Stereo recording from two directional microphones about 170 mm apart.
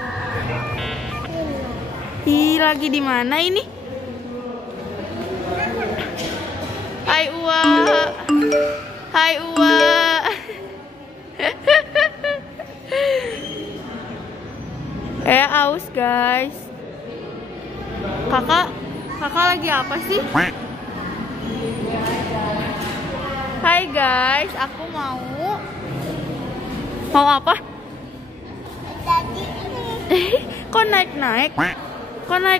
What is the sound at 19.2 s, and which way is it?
A woman's voice, 15° right (ahead or behind).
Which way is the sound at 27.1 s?
5° right (ahead or behind).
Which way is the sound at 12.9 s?
Centre (ahead or behind).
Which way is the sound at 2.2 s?
15° left (ahead or behind).